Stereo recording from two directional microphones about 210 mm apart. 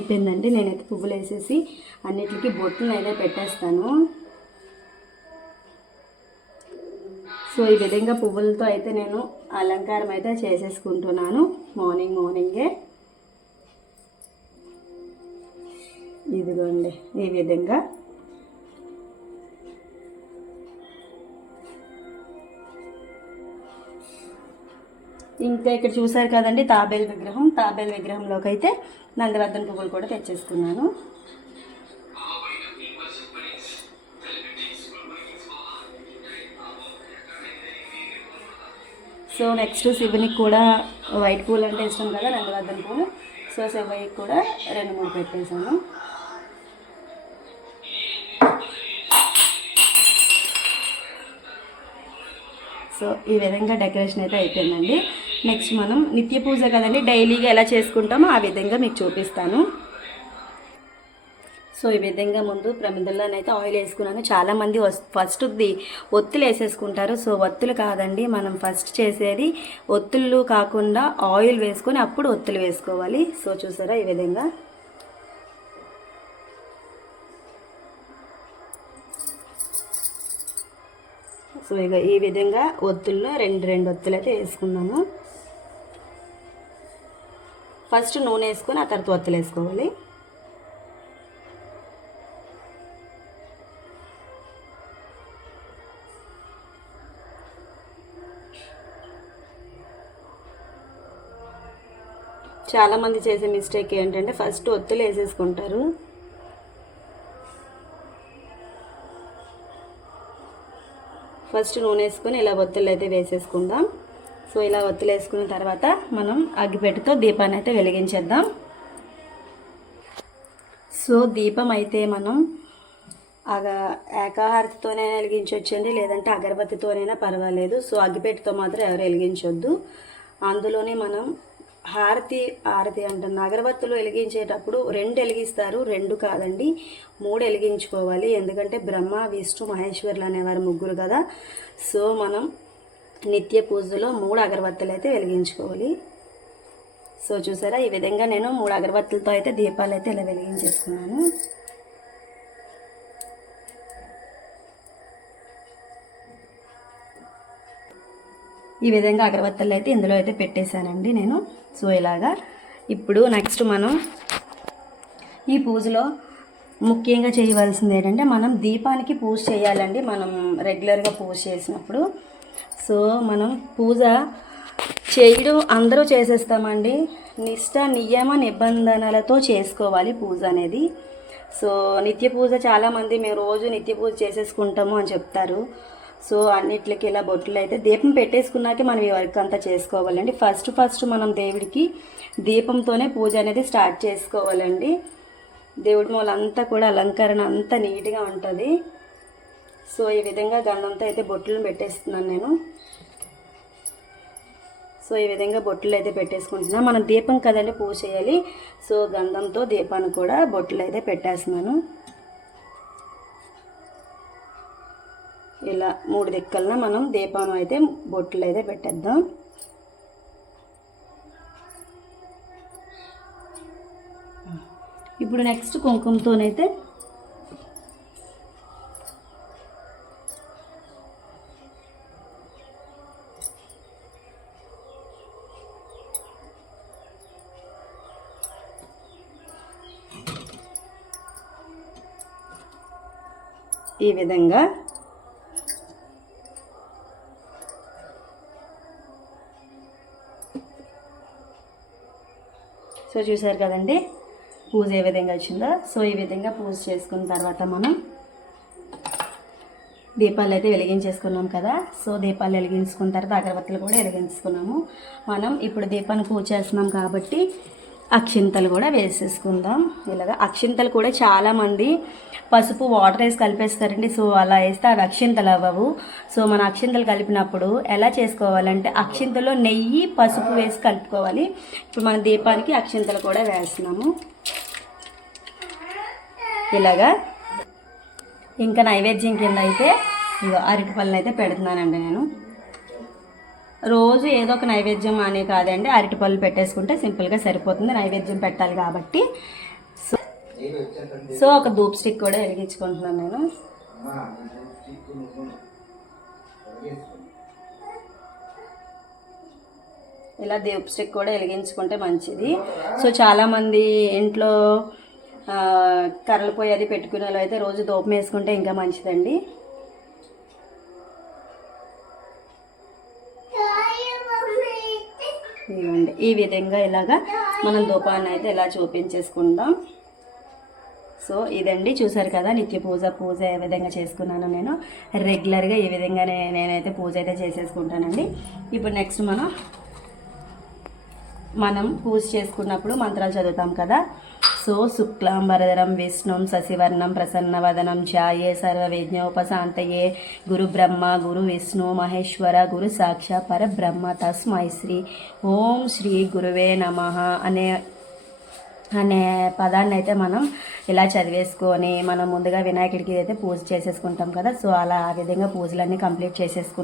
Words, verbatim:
అయిపోయిందండి. నేనైతే పువ్వులు వేసేసి అన్నిటికీ బొట్టును అయితే పెట్టేస్తాను. సో ఈ విధంగా పువ్వులతో అయితే నేను అలంకారం అయితే చేసేసుకుంటున్నాను మార్నింగ్ మార్నింగే. ఇదిగోండి ఈ విధంగా. ఇంకా ఇక్కడ చూసారు కదండి తాబేలు విగ్రహం. తాబేలు విగ్రహంలోకి అయితే నందివర్ధన పువ్వులు కూడా తెచ్చేసుకున్నాను. సో నెక్స్ట్ శివునికి కూడా వైట్ పూలు అంటే ఇష్టం కదా, నందివర్ధన పూలు. సో శివయ్యకి కూడా రెండు మూడు పెట్టేశాను. సో ఈ విధంగా డెకరేషన్ అయితే అయిపోయిందండి. నెక్స్ట్ మనం నిత్య పూజ కదండి, డైలీగా ఎలా చేసుకుంటామో ఆ విధంగా మీకు చూపిస్తాను. సో ఈ విధంగా ముందు ప్రమిదల్లోనైతే ఆయిల్ వేసుకున్నాను. చాలామంది ఫస్ట్ ఒత్తులు వేసేసుకుంటారు. సో ఒత్తులు కాదండి, మనం ఫస్ట్ చేసేది ఒత్తులు కాకుండా ఆయిల్ వేసుకొని అప్పుడు ఒత్తులు వేసుకోవాలి. సో చూసారా ఈ విధంగా. సో ఇక ఈ విధంగా ఒత్తుల్లో రెండు రెండు ఒత్తులు అయితే వేసుకున్నాము. ఫస్ట్ నూనె వేసుకొని ఆ తర్వాత ఒత్తులు వేసుకోవాలి. చాలామంది చేసే మిస్టేక్ ఏంటంటే ఫస్ట్ ఒత్తులు వేసేసుకుంటారు. ఫస్ట్ నూనె వేసుకొని ఇలా ఒత్తులు అయితే వేసేసుకుందాం. సో ఇలా ఒత్తులు వేసుకున్న తర్వాత మనం అగ్గిపెట్టెతో దీపాన్ని అయితే వెలిగించేద్దాం. సో దీపం అయితే మనం అగ ఏకాహారతితోనే వెలిగించవచ్చండి, లేదంటే అగరబత్తితోనైనా పర్వాలేదు. సో అగ్గిపెట్టెతో మాత్రం ఎవరు వెలిగించొద్దు. అందులోనే మనం హారతి హారతి అంటున్న అగరబత్తులు వెలిగించేటప్పుడు రెండు వెలిగిస్తారు, రెండు కాదండి మూడు వెలిగించుకోవాలి. ఎందుకంటే బ్రహ్మ విష్ణు మహేశ్వరులు అనేవారు ముగ్గురు కదా. సో మనం నిత్య పూజలో మూడు అగరబత్తులు అయితే వెలిగించుకోవాలి. సో చూసారా ఈ విధంగా నేను మూడు అగరబత్తులతో అయితే దీపాలు అయితే ఇలా వెలిగించేసుకున్నాను. ఈ విధంగా అగరబత్తులు అయితే ఇందులో అయితే పెట్టేశానండి నేను. సో ఇలాగా ఇప్పుడు నెక్స్ట్ మనం ఈ పూజలో ముఖ్యంగా చేయవలసింది ఏంటంటే మనం దీపానికి పూజ చేయాలండి, మనం రెగ్యులర్గా పూజ చేసినప్పుడు. సో మనం పూజ చేయడం అందరూ చేసేస్తామండి, నిష్ట నియమ నిబంధనలతో చేసుకోవాలి పూజ అనేది. సో నిత్య పూజ చాలామంది మేము రోజు నిత్య పూజ చేసేసుకుంటాము అని చెప్తారు. సో అన్నిట్లకి ఇలా బొట్లు అయితే దీపం పెట్టేసుకున్నాకే మనం ఈ వర్క్ అంతా చేసుకోవాలండి. ఫస్ట్ ఫస్ట్ మనం దేవుడికి దీపంతోనే పూజ అనేది స్టార్ట్ చేసుకోవాలండి. దేవుడి మూలంతా కూడా అలంకరణ అంతా నీట్గా ఉంటుంది. సో ఈ విధంగా గంధంతో అయితే బొట్టులను పెట్టేస్తున్నాను నేను. సో ఈ విధంగా బొట్లు అయితే పెట్టేసుకుంటున్నాను. మనం దీపం కదండి పూజ చేయాలి. సో గంధంతో దీపాన్ని కూడా బొట్లు అయితే పెట్టేస్తున్నాను. ఇలా మూడు దిక్కలన మనం దీపాన్ని అయితే బొట్లు అయితే పెట్టేద్దాం. ఇప్పుడు నెక్స్ట్ కుంకుమతోనైతే ఈ విధంగా సో చూసారు కదండి పూజ ఏ విధంగా వచ్చిందో. సో ఈ విధంగా పూజ చేసుకున్న తర్వాత మనం దీపాలు అయితే వెలిగించేసుకున్నాం కదా. సో దీపాలు వెలిగించుకున్న తర్వాత అగరబత్తులు కూడా వెలిగించుకున్నాము. మనం ఇప్పుడు దీపాన్ని పూజ చేస్తున్నాం కాబట్టి అక్షింతలు కూడా వేసేసుకుందాం. ఇలాగా అక్షింతలు కూడా చాలామంది పసుపు వాటర్ వేసి కలిపేస్తారండి. సో అలా వేస్తే అవి అక్షింతలు అవ్వవు. సో మన అక్షింతలు కలిపినప్పుడు ఎలా చేసుకోవాలంటే అక్షింతలో నెయ్యి పసుపు వేసి కలుపుకోవాలి. ఇప్పుడు మన దీపానికి అక్షింతలు కూడా వేస్తున్నాము ఇలాగా. ఇంకా నైవేద్యం కింద అయితే ఇగో అరటి పళ్ళని అయితే పెడుతున్నానండి నేను. రోజు ఏదో ఒక నైవేద్యం అనే కాదండి, అరటిపళ్ళు పెట్టేసుకుంటే సింపుల్గా సరిపోతుంది. నైవేద్యం పెట్టాలి కాబట్టి. సో సో ఒక ధూప్ స్టిక్ కూడా వెలిగించుకుంటున్నాను నేను. ఇలా ధూప్ స్టిక్ కూడా వెలిగించుకుంటే మంచిది. సో చాలామంది ఇంట్లో కర్రలు పోయి అది పెట్టుకునే వాళ్ళు అయితే రోజు ధూపం వేసుకుంటే ఇంకా మంచిదండి. ఇవ్వండి ఈ విధంగా ఇలాగా మనం ధూపాన్ని అయితే ఇలా చూపించేసుకుందాం. సో ఇదండి చూసారు కదా నిత్య పూజ పూజ ఏ విధంగా చేసుకున్నాను నేను. రెగ్యులర్గా ఈ విధంగానే నేనైతే పూజ అయితే చేసేసుకుంటానండి. ఇప్పుడు నెక్స్ట్ మనం మనం పూజ చేసుకున్నప్పుడు మంత్రాలు చదువుతాం కదా. సో శుక్లాం వరదరం విష్ణుం శశివర్ణం ప్రసన్నవదనం ఛాయే సర్వవిజ్ఞోపశాంతయే గురు బ్రహ్మ గురు విష్ణు మహేశ్వర గురు సాక్ష పరబ్రహ్మ తస్మై శ్రీ ఓం శ్రీ గురువే నమః అనే అనే పదాన్ని అయితే మనం ఇలా చదివేసుకొని మనం ముందుగా వినాయకుడికి అయితే పూజ చేసేసుకుంటాం కదా. సో అలా ఆ విధంగా పూజలన్నీ కంప్లీట్ చేసేసుకుంటాం.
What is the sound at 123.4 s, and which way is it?
Speech, 15° left (ahead or behind).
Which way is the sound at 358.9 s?
10° left (ahead or behind).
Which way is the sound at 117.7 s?
20° left (ahead or behind).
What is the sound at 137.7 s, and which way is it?
A woman's voice, 25° left (ahead or behind).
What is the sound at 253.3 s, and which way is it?
A woman's voice, 25° left (ahead or behind).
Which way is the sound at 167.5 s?
15° left (ahead or behind).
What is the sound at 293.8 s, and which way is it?
A woman's voice, centre (ahead or behind).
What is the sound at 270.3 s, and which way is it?
A woman's voice, 15° left (ahead or behind).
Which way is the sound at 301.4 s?
15° left (ahead or behind).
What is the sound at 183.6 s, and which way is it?
A woman's voice, 10° left (ahead or behind).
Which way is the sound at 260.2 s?
15° left (ahead or behind).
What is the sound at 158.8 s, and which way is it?
A woman's voice, 15° left (ahead or behind).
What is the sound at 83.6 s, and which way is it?
A woman's voice, 25° left (ahead or behind).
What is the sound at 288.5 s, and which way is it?
A woman's voice, 10° left (ahead or behind).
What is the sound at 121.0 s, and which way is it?
A woman's voice, 15° left (ahead or behind).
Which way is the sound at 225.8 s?
5° left (ahead or behind).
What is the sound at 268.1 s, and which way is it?
A woman's voice, 10° left (ahead or behind).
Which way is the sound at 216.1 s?
15° left (ahead or behind).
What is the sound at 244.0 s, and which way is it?
Speech, 20° left (ahead or behind).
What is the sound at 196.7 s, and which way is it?
A woman's voice, 20° left (ahead or behind).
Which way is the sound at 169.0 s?
10° left (ahead or behind).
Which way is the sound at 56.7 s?
5° left (ahead or behind).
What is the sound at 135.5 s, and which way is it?
Speech, 30° left (ahead or behind).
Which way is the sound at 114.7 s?
20° left (ahead or behind).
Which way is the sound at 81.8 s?
30° left (ahead or behind).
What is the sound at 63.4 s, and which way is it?
A woman's voice, 25° left (ahead or behind).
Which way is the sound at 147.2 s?
25° left (ahead or behind).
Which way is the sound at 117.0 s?
50° left (ahead or behind).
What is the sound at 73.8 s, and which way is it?
Speech, 15° left (ahead or behind).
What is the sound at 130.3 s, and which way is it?
Speech, 25° left (ahead or behind).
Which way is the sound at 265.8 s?
Centre (ahead or behind).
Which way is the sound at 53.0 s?
15° left (ahead or behind).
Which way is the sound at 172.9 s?
25° left (ahead or behind).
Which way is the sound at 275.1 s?
10° left (ahead or behind).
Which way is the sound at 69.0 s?
10° left (ahead or behind).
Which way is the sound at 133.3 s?
25° left (ahead or behind).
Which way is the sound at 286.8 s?
15° left (ahead or behind).